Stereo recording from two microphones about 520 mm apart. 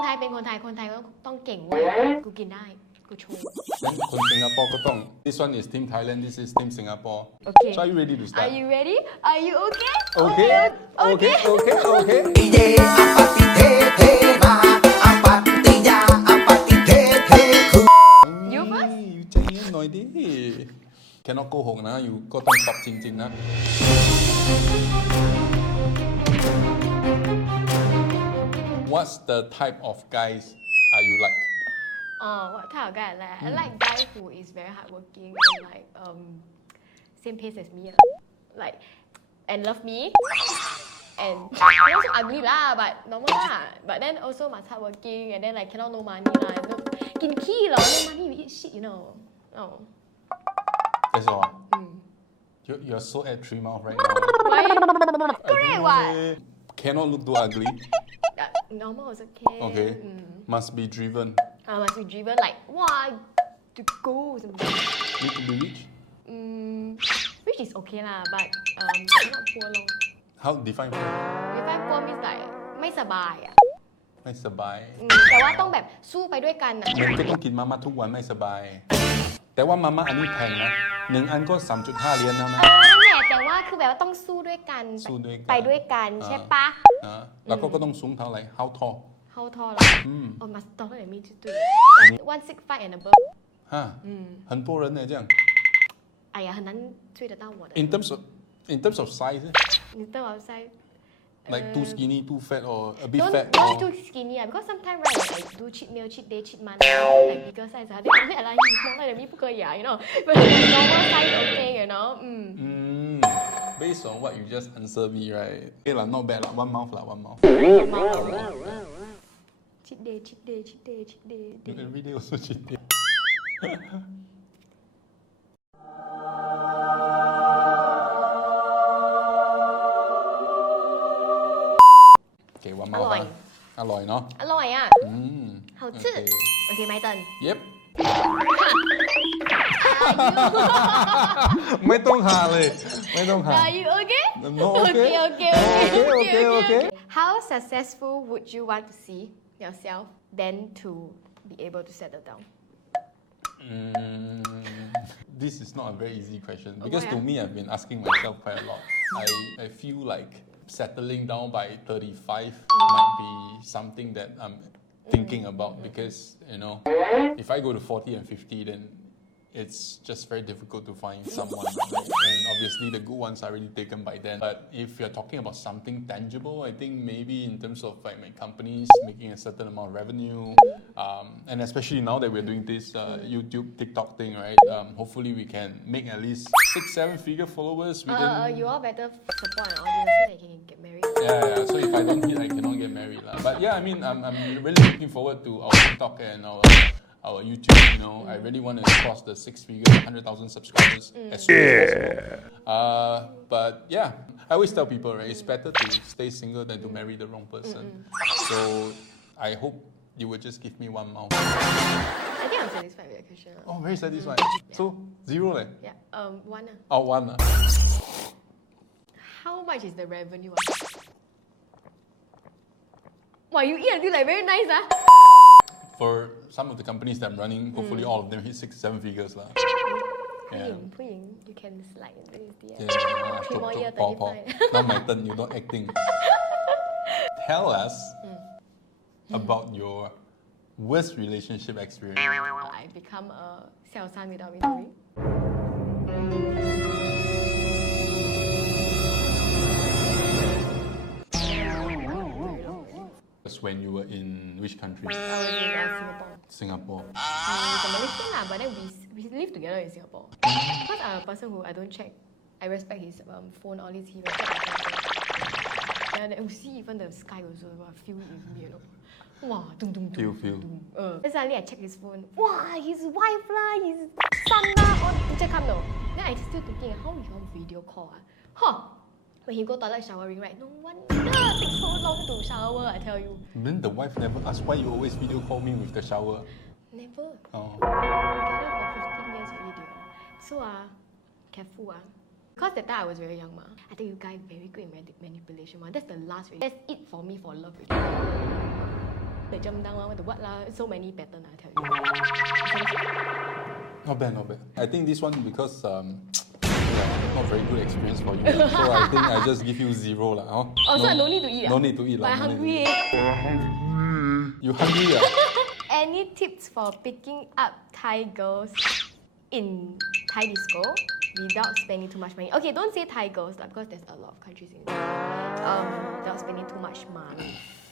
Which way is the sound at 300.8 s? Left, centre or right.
Right.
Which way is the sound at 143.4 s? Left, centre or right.
Centre.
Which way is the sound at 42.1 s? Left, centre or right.
Centre.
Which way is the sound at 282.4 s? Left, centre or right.
Right.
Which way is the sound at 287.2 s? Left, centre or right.
Centre.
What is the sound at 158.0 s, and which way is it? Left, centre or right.
A man's voice, centre.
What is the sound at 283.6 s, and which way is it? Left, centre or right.
Speech, left.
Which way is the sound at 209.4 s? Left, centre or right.
Left.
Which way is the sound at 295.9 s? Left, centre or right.
Centre.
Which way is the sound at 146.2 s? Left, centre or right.
Centre.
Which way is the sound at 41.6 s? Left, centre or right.
Centre.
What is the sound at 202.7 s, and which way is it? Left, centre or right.
Speech, left.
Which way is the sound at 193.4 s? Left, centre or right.
Left.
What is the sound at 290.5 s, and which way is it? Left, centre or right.
A woman's voice, right.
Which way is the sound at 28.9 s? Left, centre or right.
Left.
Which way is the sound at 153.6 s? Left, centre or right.
Left.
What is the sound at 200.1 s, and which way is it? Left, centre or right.
Speech, left.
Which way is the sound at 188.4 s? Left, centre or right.
Centre.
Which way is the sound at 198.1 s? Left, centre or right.
Left.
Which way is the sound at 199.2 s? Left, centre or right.
Left.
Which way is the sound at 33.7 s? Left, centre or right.
Centre.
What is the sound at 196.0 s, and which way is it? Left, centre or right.
Speech, left.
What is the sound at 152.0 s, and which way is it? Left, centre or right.
A woman's voice, right.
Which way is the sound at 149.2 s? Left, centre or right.
Centre.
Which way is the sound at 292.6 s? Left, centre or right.
Right.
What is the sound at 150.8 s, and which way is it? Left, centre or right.
A woman's voice, right.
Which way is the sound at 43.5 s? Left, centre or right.
Centre.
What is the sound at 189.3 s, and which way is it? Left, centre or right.
Music, centre.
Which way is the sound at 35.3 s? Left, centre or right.
Centre.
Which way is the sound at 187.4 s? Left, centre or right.
Left.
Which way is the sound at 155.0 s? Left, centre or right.
Left.